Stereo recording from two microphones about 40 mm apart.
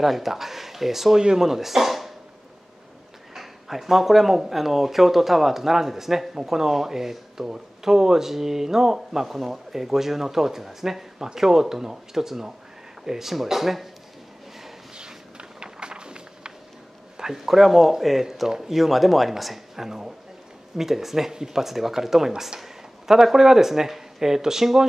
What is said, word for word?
られた、えー、そういうものです。はい、まあ、これはもうあの京都タワーと並んでですね、もうこの、えー、っと当時の、まあ、この五重塔というのはですね、まあ、京都の一つのシンボルですね。はい、これはもう、えー、っと言うまでもありません。あの見てですね、一発でわかると思います。ただこれはですね、えー、っと真言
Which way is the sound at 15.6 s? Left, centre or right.
Right.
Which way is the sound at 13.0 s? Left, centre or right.
Centre.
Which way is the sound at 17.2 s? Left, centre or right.
Centre.